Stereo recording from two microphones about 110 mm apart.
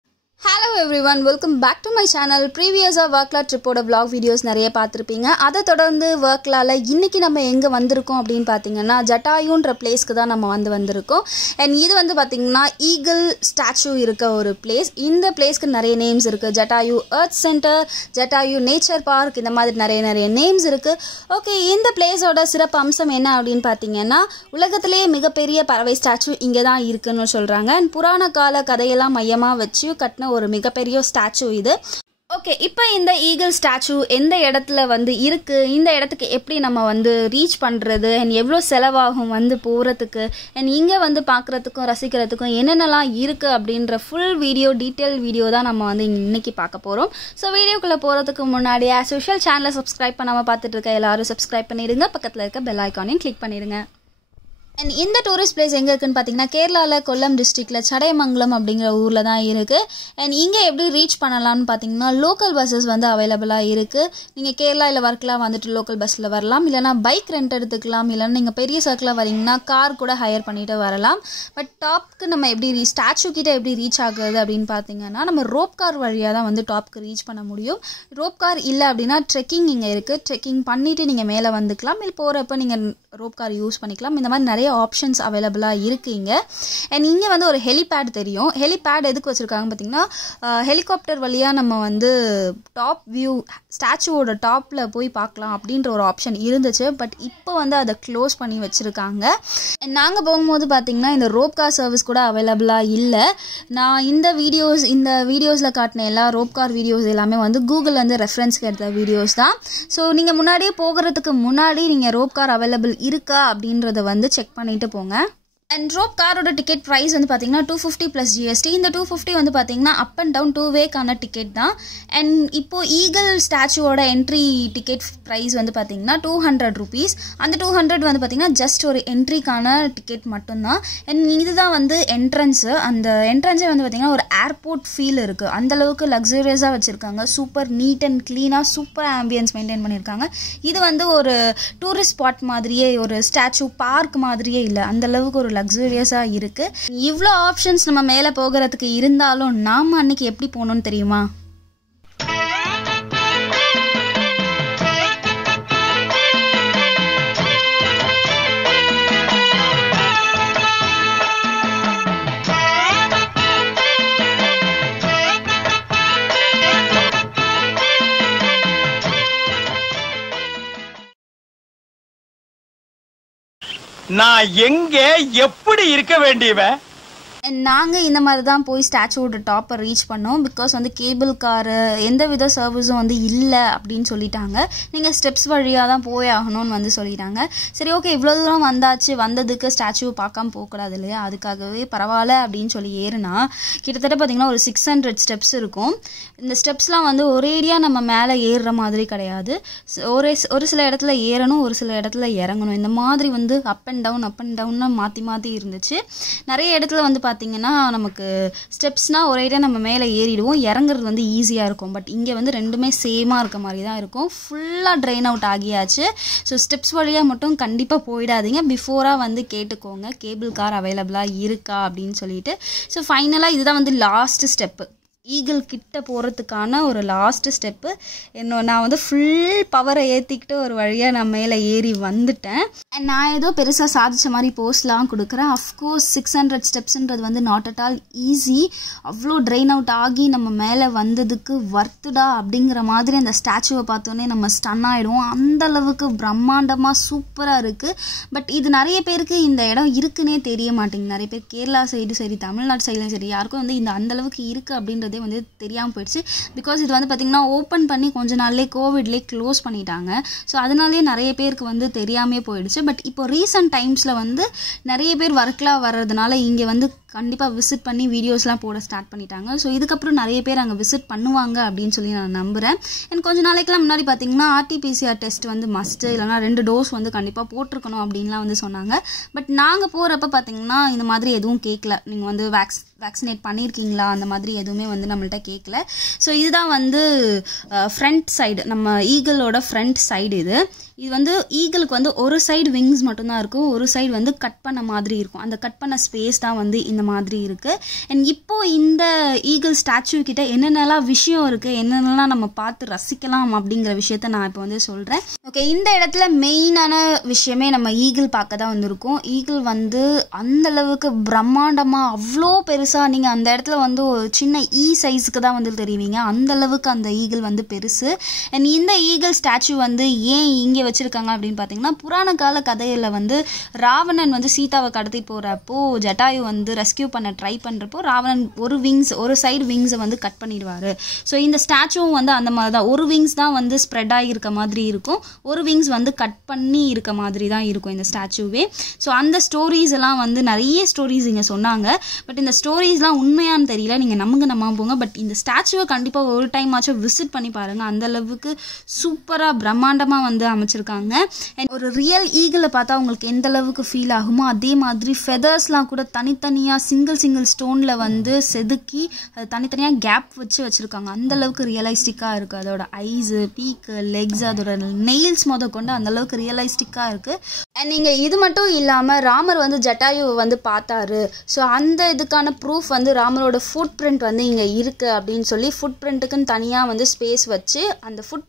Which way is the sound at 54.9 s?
40° left (ahead or behind).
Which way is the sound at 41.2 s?
15° left (ahead or behind).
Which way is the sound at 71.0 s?
35° left (ahead or behind).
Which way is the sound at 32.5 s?
25° left (ahead or behind).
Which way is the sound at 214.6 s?
Centre (ahead or behind).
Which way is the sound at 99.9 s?
35° left (ahead or behind).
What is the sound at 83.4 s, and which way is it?
Speech, 35° left (ahead or behind).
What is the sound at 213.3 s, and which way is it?
Speech, 10° left (ahead or behind).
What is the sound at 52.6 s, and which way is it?
A woman's voice, 25° left (ahead or behind).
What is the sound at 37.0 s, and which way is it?
A woman's voice, 25° left (ahead or behind).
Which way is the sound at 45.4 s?
20° left (ahead or behind).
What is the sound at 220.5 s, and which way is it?
Speech, 5° left (ahead or behind).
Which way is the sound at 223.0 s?
10° left (ahead or behind).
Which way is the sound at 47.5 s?
10° left (ahead or behind).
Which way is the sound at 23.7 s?
45° left (ahead or behind).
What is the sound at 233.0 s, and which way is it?
A woman's voice, 30° left (ahead or behind).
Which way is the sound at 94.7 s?
30° left (ahead or behind).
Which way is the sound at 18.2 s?
30° left (ahead or behind).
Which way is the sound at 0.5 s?
40° left (ahead or behind).